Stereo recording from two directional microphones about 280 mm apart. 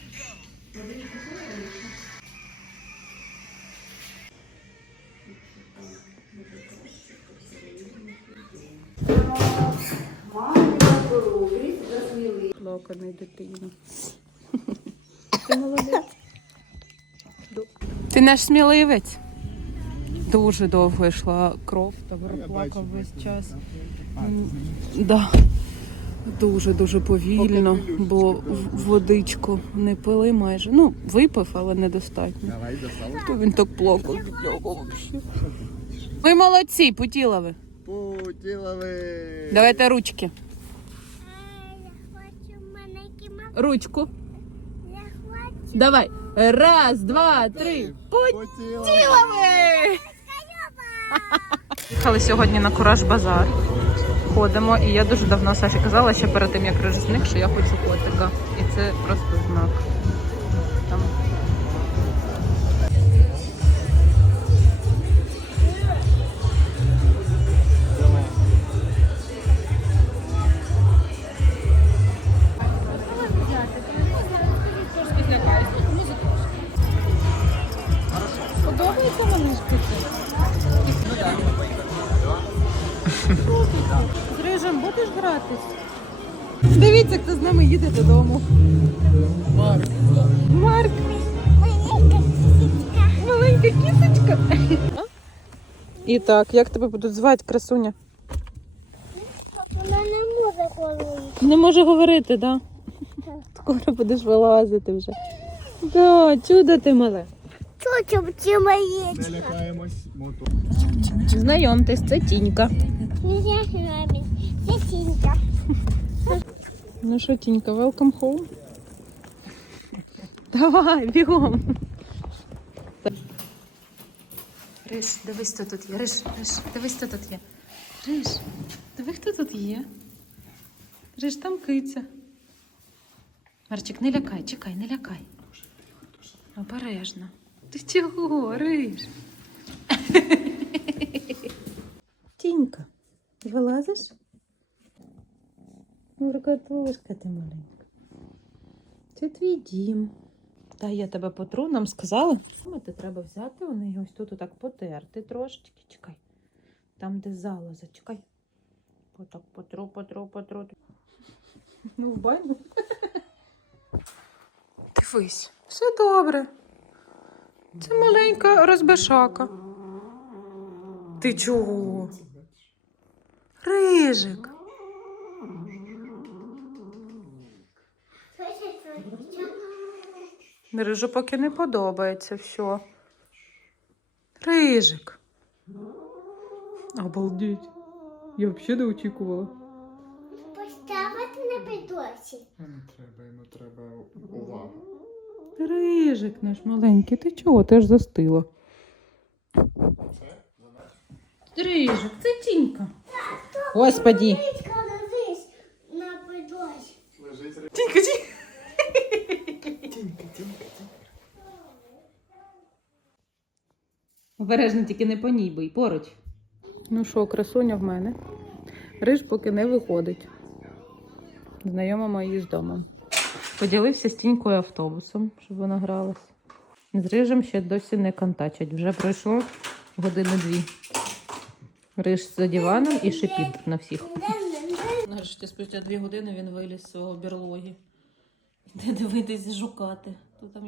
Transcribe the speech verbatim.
Локони дитини. Ти молодець. Ти наш сміливець. Дуже довго йшла кров, Тавро плакав весь час. Да. Дуже-дуже повільно, бо водичку не пили майже. Ну, випив, але недостатньо. То він так плакав від нього взагалі. Ви молодці, Путілови. Путілови. Давайте ручки. Ручку. Давай. Раз, два, три. Путілови! Їхали сьогодні на Кураж-базар. Ходимо, і я дуже давно Саші казала, ще перед тим, як рижник, що я хочу котика. І це просто знак. Там. Подобається мені шпиці? З Рижем будеш гратись? Дивіться, хто з нами їде додому. Марк. Марк. Маленька кісочка. І так, як тебе будуть звати, красуня? Вона не може говорити. Не може говорити, так? Да? Скоро будеш вилазити вже. Да, чудо ти мале. Не лякаємось. Знайомтесь, це Тінька. Це Тінька. Ну що, Тінька, welcome home. Давай, бігом. Риш, дивись, хто тут є. Риш, Риш, дивись, хто тут є. Риш, диви, хто тут є. Риш, там киця. Марчик, не лякай, чекай, не лякай. Обережно. Ти чого, Риш? Тінька, вилазиш? Муркотушка ти маленька. Це твій дім. Та я тебе потру, нам сказали. Ти треба взяти у неї ось тут отак потерти трошечки. Чекай. Там, де залоза. Чекай. Отак потру, потру, потру. Ну, в баню. Дивись, все добре. Це маленька розбишака. Ти чого? Рижик. Рижу поки не подобається все. Рижик. Обалдеть. Я взагалі не очікувала. Поставити на підлозі. Не треба, йому треба увага. Рижик наш маленький, ти чого? Ти ж застила. Рижик, це Тінька. Господи. Тінька, Тінька. Тінька, Тінька. Обережно, тільки не по ній бий, поруч. Ну що, красуня в мене. Риж поки не виходить. Знайомимо її з домом. Поділився з Тінькою автобусом, щоб вона гралась. З Рижем ще досі не контачать. Вже пройшло години-дві. Риж за диваном і шипить на всіх. Нарешті спустя дві години він виліз з свого берлогі. Де дивитись, шукати.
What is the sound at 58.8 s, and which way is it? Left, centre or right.
Music, centre.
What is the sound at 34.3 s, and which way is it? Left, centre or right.
Speech, centre.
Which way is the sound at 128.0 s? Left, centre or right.
Centre.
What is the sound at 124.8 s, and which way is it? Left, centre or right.
Speech, centre.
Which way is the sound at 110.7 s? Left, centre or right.
Centre.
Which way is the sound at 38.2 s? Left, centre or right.
Centre.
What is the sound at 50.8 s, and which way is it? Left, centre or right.
Baby cry, centre.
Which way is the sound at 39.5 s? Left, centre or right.
Right.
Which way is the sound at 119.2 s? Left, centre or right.
Centre.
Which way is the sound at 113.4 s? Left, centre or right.
Centre.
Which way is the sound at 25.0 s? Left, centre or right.
Right.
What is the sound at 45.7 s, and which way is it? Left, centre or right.
Speech, right.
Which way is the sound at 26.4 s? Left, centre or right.
Right.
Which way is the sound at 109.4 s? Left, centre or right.
Right.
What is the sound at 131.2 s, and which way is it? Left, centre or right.
Speech, centre.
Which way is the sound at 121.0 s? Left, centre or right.
Centre.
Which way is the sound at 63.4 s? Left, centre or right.
Centre.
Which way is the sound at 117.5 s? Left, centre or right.
Centre.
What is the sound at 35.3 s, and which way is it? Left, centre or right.
Speech, right.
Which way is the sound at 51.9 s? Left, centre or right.
Centre.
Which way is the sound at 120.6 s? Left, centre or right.
Centre.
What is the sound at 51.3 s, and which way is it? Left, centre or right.
Chicken, right.